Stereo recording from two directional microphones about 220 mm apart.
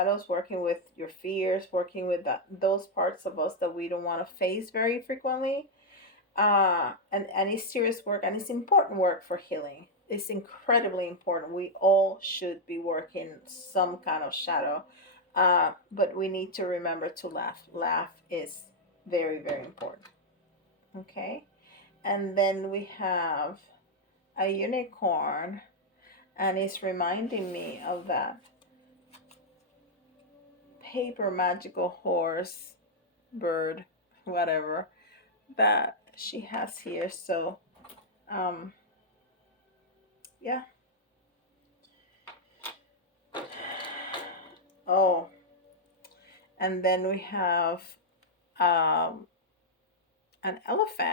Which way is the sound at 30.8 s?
40° left (ahead or behind).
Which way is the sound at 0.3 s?
40° left (ahead or behind).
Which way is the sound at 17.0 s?
40° left (ahead or behind).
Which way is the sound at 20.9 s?
40° left (ahead or behind).